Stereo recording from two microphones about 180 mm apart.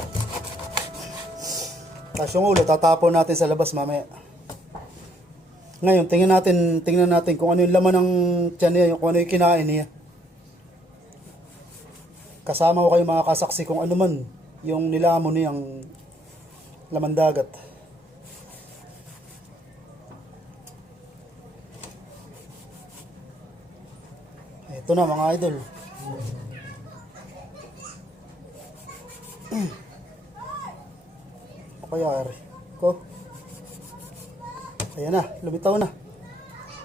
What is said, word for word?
Tapos yung ulo, tatapon natin sa labas mamaya. Ngayon, tingnan natin, tingnan natin kung ano yung laman ng tiyan niya, kung ano yung kinain niya. Kasama ko kayo mga kasaksi kung ano man yung nilamon niyang laman dagat. Ito na mga idol. Kaya ko. Ayan na, lumitaw na.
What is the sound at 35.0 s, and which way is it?
Speech, 10° right (ahead or behind).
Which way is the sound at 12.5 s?
10° right (ahead or behind).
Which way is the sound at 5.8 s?
10° right (ahead or behind).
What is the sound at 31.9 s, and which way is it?
Speech, 10° right (ahead or behind).